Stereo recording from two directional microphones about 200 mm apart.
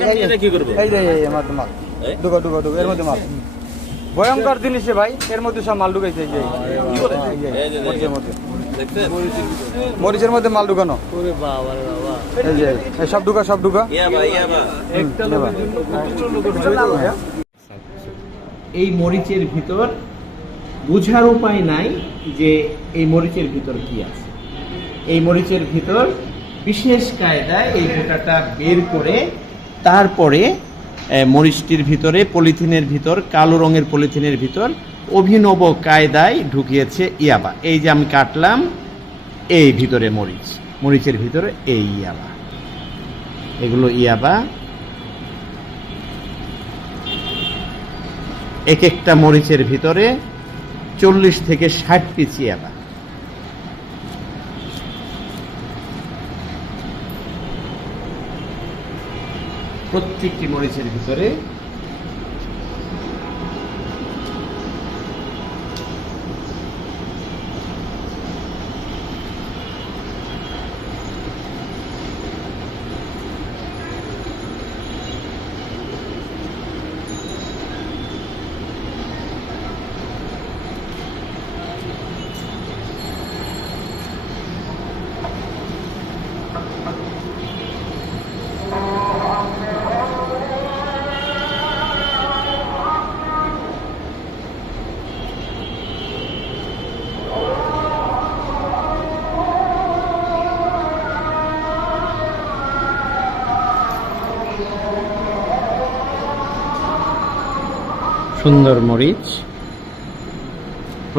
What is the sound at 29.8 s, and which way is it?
A man's voice, 15° left (ahead or behind).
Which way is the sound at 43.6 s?
20° right (ahead or behind).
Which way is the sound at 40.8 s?
15° right (ahead or behind).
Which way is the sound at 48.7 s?
10° right (ahead or behind).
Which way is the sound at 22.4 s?
35° left (ahead or behind).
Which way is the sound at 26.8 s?
25° left (ahead or behind).